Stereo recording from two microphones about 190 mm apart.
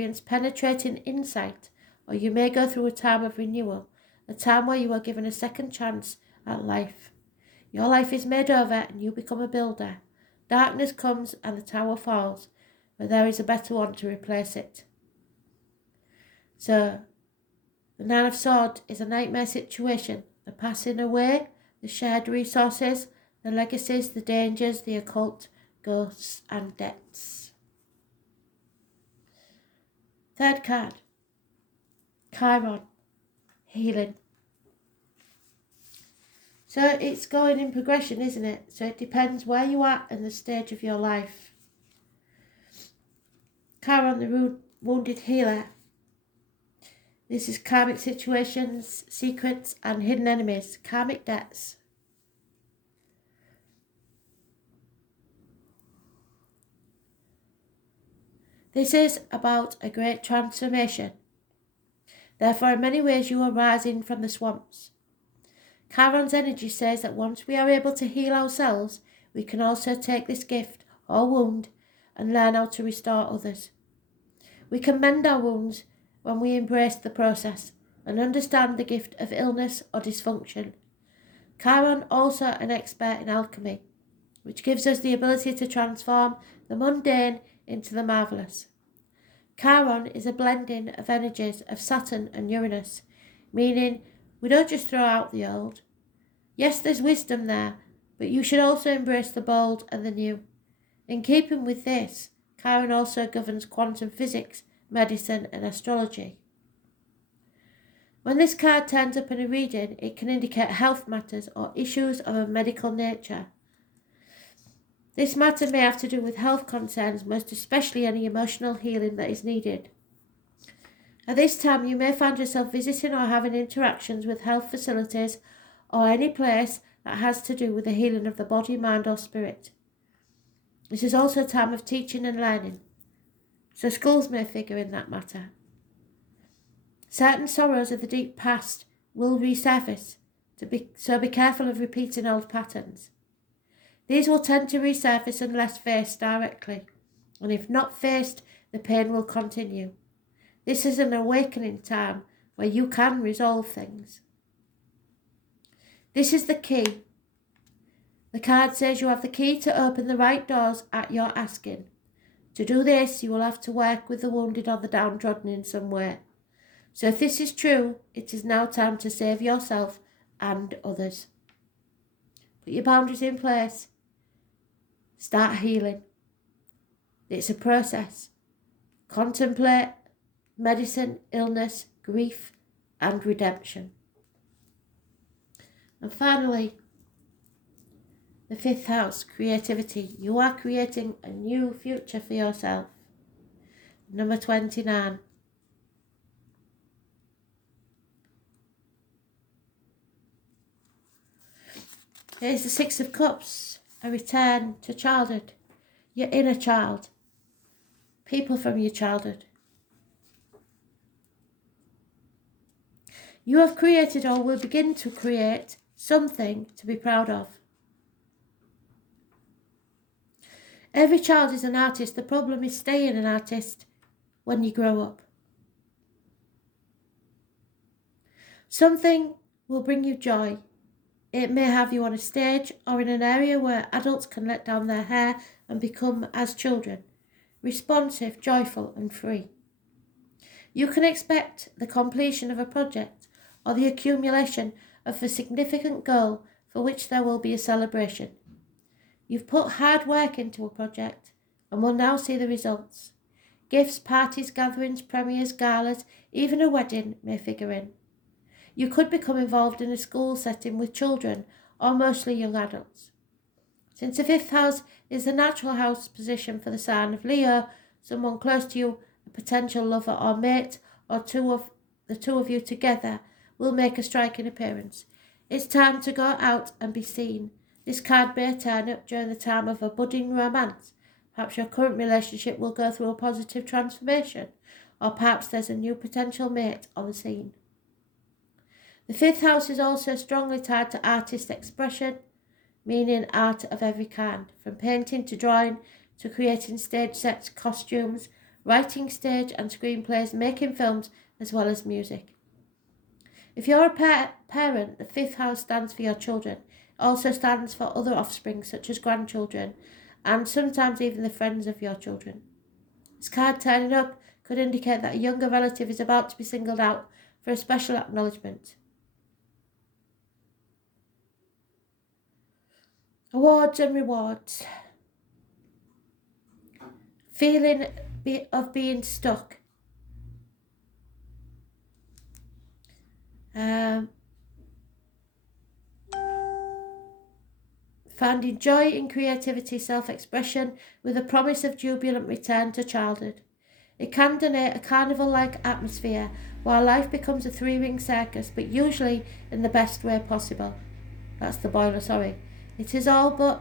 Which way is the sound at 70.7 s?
45° left (ahead or behind).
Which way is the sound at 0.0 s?
50° left (ahead or behind).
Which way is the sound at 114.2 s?
45° left (ahead or behind).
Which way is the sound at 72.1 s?
50° left (ahead or behind).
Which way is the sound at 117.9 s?
50° left (ahead or behind).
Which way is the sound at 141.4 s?
45° left (ahead or behind).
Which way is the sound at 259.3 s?
45° left (ahead or behind).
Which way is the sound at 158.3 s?
50° left (ahead or behind).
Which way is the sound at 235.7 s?
50° left (ahead or behind).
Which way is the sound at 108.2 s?
45° left (ahead or behind).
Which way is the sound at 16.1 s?
50° left (ahead or behind).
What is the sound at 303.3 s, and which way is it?
Speech, 50° left (ahead or behind).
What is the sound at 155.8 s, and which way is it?
Speech, 50° left (ahead or behind).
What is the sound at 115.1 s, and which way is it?
A woman's voice, 45° left (ahead or behind).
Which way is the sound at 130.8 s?
45° left (ahead or behind).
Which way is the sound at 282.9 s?
45° left (ahead or behind).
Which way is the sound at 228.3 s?
50° left (ahead or behind).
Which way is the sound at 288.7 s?
45° left (ahead or behind).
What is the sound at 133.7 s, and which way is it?
A woman's voice, 50° left (ahead or behind).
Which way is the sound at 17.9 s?
45° left (ahead or behind).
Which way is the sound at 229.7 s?
50° left (ahead or behind).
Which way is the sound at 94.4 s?
50° left (ahead or behind).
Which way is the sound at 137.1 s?
45° left (ahead or behind).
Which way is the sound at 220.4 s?
50° left (ahead or behind).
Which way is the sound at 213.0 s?
50° left (ahead or behind).